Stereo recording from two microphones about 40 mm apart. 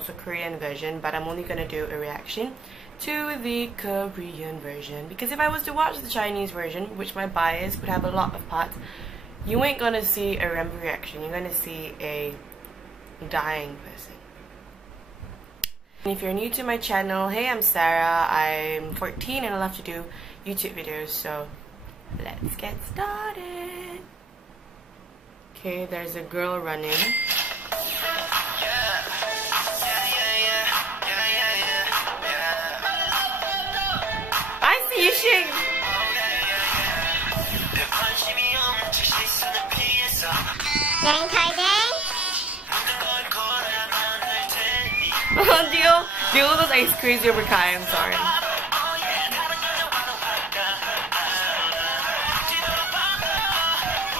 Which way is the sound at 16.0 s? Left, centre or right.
Centre.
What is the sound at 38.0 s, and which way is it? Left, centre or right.
Music, right.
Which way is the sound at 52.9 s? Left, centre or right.
Right.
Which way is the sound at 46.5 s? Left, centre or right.
Centre.